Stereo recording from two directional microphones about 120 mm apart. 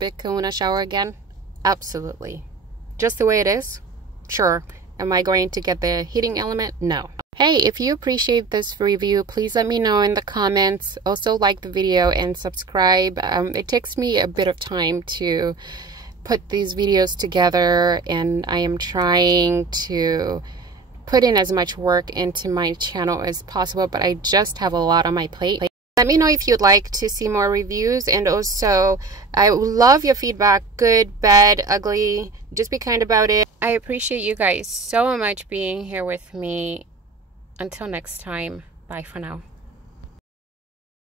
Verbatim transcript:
big kahuna shower again? Absolutely. Just the way it is? Sure. Am I going to get the heating element? No. Hey, if you appreciate this review, please let me know in the comments. Also like the video and subscribe. Um, it takes me a bit of time to put these videos together, and I am trying to put in as much work into my channel as possible, but I just have a lot on my plate. Let me know if you'd like to see more reviews, and also I love your feedback, good, bad, ugly, just be kind about it. I appreciate you guys so much being here with me. Until next time, bye for now.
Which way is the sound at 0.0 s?
35° right (ahead or behind).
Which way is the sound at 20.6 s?
35° right (ahead or behind).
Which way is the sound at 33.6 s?
15° right (ahead or behind).